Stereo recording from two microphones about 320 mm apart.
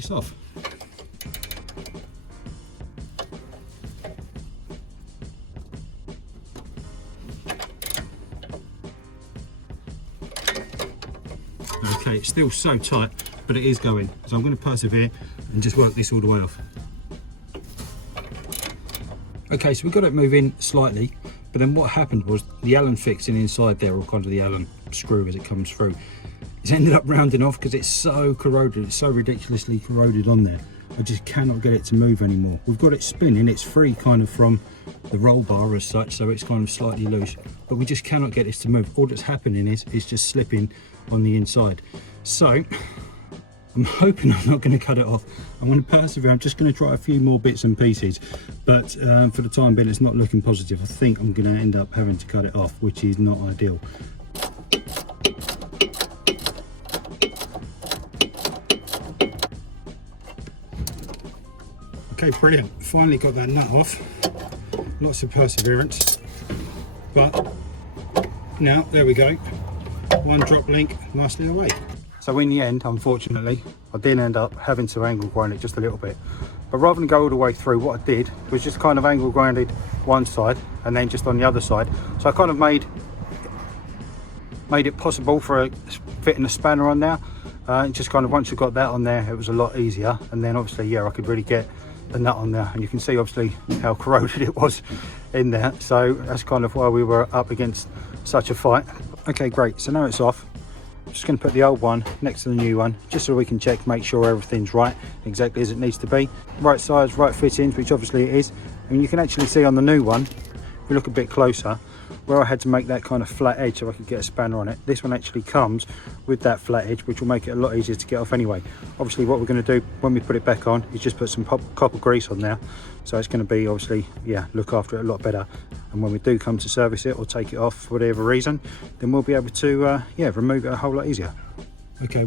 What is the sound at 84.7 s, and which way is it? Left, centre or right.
Speech, centre.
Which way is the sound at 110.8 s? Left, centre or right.
Centre.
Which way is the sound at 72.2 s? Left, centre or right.
Centre.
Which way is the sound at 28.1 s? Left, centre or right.
Left.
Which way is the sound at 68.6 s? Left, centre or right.
Left.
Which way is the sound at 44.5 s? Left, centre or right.
Left.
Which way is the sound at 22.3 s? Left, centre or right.
Left.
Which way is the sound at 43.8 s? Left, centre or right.
Left.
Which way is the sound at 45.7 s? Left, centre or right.
Left.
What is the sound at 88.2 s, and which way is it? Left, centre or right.
Speech, centre.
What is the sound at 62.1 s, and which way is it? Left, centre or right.
Speech, left.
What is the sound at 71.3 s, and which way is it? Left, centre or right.
Speech, left.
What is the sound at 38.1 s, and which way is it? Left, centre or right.
Speech, left.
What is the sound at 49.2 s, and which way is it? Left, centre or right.
Speech, left.